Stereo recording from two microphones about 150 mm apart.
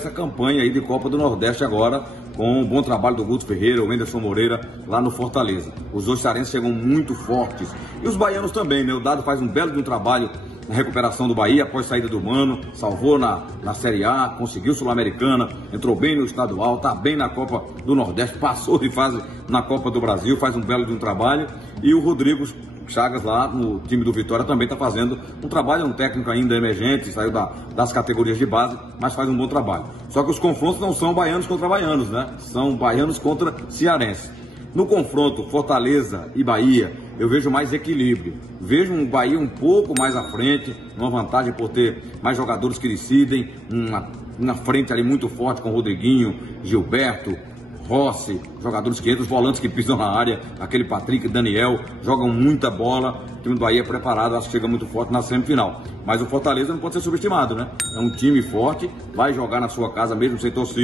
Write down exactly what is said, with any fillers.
Essa campanha aí de Copa do Nordeste agora, com o bom trabalho do Guto Ferreira, o Anderson Moreira, lá no Fortaleza. Os dois cearenses chegam muito fortes. E os baianos também, né? O Dado faz um belo de um trabalho na recuperação do Bahia após saída do Mano, salvou na, na Série A, conseguiu Sul-Americana, entrou bem no estadual, tá bem na Copa do Nordeste, passou de fase na Copa do Brasil, faz um belo de um trabalho. E o Rodrigo Chagas lá no time do Vitória também está fazendo um trabalho, é um técnico ainda emergente, saiu da, das categorias de base, mas faz um bom trabalho. Só que os confrontos não são baianos contra baianos, né? São baianos contra cearenses. No confronto Fortaleza e Bahia, eu vejo mais equilíbrio. Vejo um Bahia um pouco mais à frente, uma vantagem por ter mais jogadores que decidem, uma, uma frente ali muito forte com Rodriguinho, Gilberto, Rossi, jogadores que entram, os volantes que pisam na área, aquele Patrick, Daniel, jogam muita bola. O time do Bahia é preparado, acho que chega muito forte na semifinal. Mas o Fortaleza não pode ser subestimado, né? É um time forte, vai jogar na sua casa mesmo sem torcida.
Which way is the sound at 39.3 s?
5° left (ahead or behind).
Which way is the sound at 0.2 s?
5° left (ahead or behind).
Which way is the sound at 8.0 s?
Centre (ahead or behind).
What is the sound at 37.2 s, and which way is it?
A man's voice, 5° left (ahead or behind).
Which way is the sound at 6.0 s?
5° left (ahead or behind).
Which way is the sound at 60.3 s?
Centre (ahead or behind).